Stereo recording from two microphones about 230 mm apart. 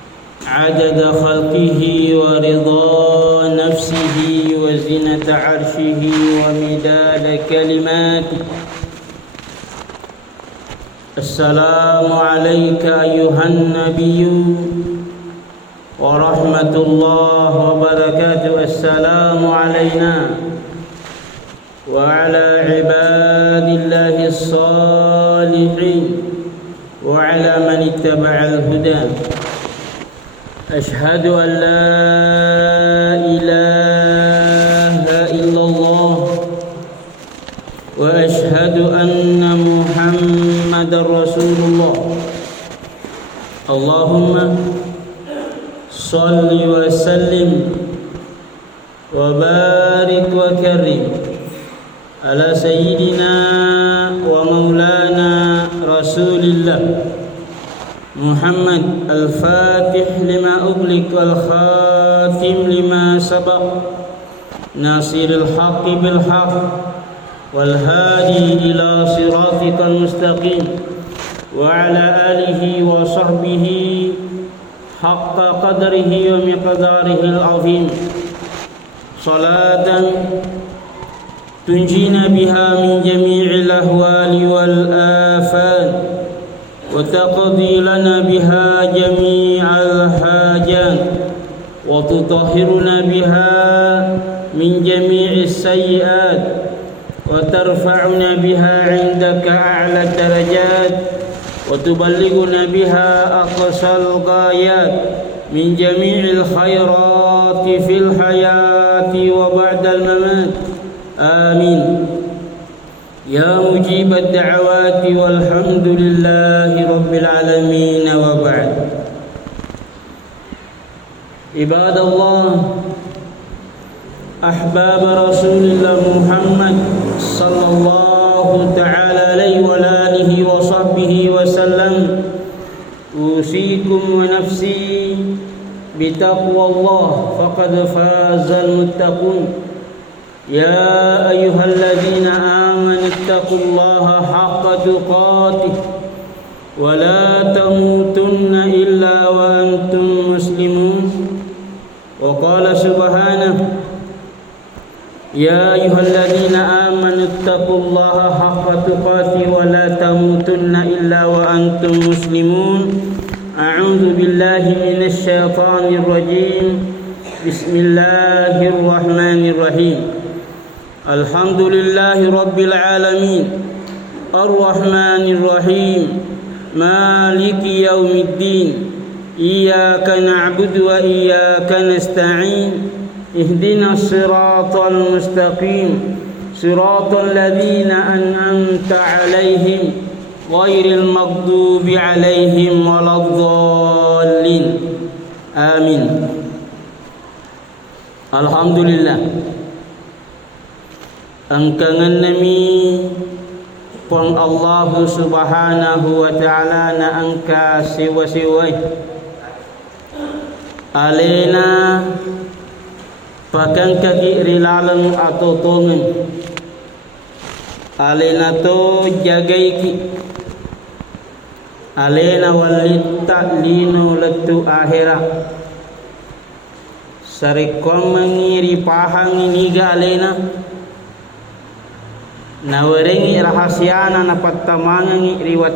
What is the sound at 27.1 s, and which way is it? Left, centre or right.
Mantra, left.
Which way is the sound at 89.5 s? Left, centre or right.
Left.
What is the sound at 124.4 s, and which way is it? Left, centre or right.
Speech, left.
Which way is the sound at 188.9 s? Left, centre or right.
Left.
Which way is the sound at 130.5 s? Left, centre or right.
Left.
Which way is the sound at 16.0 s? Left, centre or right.
Left.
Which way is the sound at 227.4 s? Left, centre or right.
Left.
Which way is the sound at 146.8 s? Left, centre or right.
Left.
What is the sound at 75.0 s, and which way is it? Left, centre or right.
A man's voice, left.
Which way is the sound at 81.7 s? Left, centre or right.
Left.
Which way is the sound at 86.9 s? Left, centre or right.
Left.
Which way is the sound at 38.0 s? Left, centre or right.
Left.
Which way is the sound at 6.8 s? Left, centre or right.
Left.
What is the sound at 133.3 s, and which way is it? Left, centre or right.
Mantra, left.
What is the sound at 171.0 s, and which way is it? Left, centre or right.
A man's voice, left.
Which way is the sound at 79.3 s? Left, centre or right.
Left.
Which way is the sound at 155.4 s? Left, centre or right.
Left.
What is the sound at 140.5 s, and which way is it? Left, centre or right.
A man's voice, left.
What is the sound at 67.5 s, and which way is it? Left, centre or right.
Mantra, left.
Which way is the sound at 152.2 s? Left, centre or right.
Left.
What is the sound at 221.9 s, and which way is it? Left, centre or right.
Speech, left.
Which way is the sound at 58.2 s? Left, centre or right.
Left.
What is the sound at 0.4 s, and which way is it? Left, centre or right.
Mantra, left.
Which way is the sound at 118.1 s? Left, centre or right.
Left.